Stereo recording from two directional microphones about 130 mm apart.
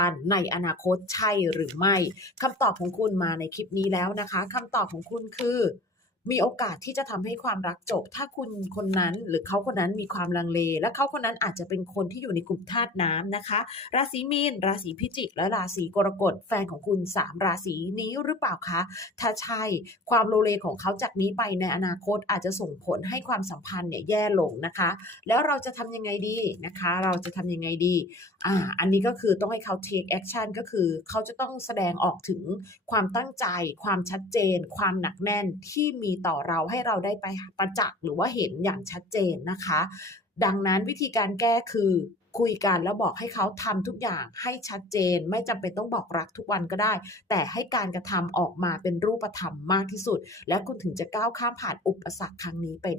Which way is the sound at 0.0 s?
25° left (ahead or behind).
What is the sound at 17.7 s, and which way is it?
A woman's voice, 30° left (ahead or behind).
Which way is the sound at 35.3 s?
20° left (ahead or behind).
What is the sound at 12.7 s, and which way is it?
Speech, 45° left (ahead or behind).